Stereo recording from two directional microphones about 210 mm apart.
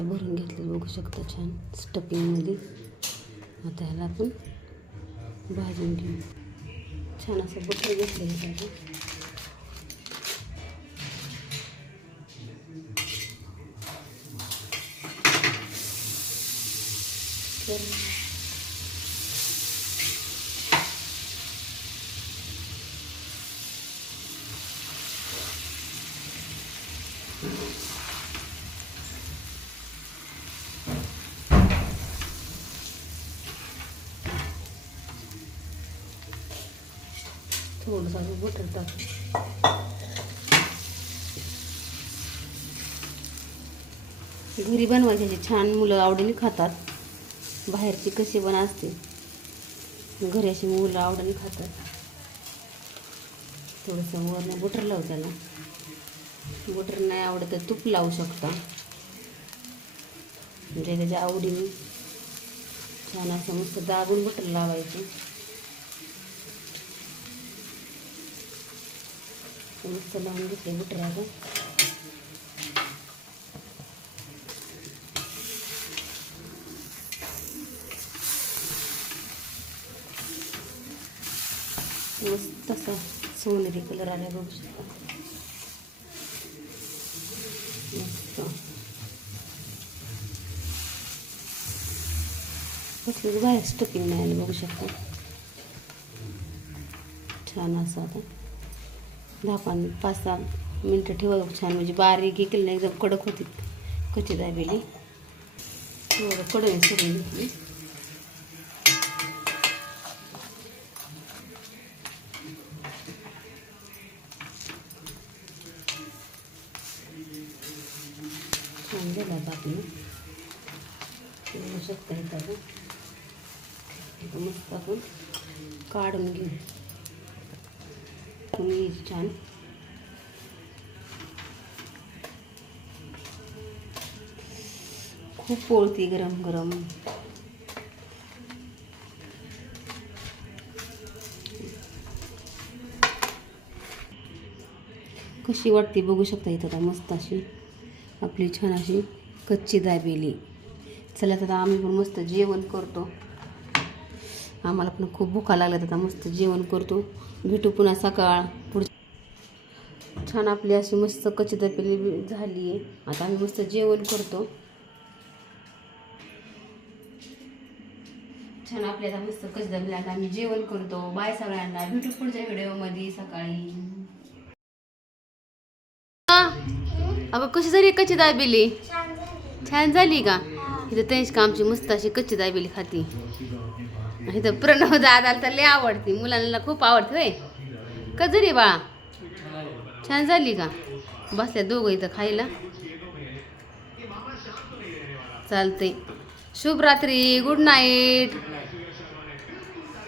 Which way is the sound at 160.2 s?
15° right (ahead or behind).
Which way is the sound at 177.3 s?
Centre (ahead or behind).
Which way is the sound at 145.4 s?
35° right (ahead or behind).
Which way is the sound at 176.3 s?
Centre (ahead or behind).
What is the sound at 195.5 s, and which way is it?
A woman's voice, centre (ahead or behind).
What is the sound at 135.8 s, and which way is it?
A woman's voice, 30° right (ahead or behind).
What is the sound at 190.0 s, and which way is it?
A woman's voice, centre (ahead or behind).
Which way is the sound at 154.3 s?
30° right (ahead or behind).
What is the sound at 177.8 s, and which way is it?
A woman's voice, centre (ahead or behind).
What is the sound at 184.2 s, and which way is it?
A woman's voice, centre (ahead or behind).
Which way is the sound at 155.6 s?
30° right (ahead or behind).